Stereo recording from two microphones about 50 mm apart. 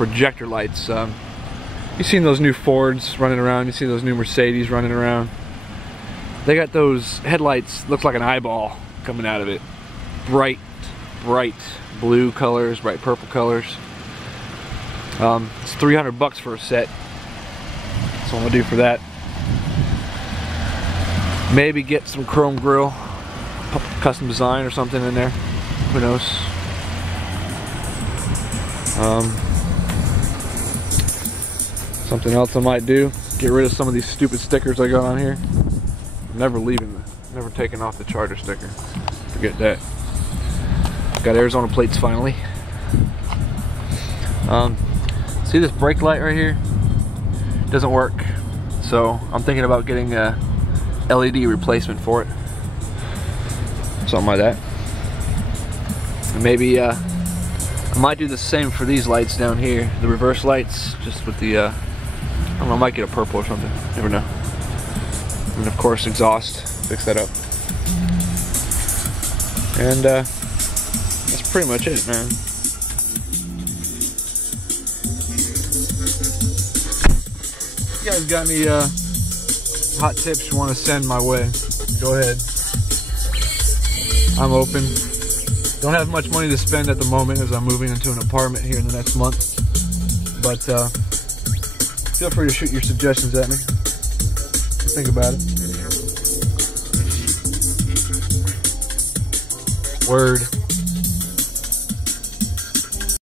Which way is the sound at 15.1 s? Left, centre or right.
Centre.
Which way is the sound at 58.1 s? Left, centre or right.
Centre.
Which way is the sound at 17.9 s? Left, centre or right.
Centre.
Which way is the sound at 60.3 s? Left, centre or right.
Centre.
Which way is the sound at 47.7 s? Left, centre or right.
Centre.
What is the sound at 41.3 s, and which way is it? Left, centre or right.
Speech, centre.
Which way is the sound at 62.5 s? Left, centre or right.
Centre.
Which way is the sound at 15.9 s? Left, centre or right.
Centre.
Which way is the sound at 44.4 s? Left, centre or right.
Centre.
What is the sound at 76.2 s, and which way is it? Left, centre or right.
Music, centre.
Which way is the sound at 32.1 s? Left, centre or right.
Right.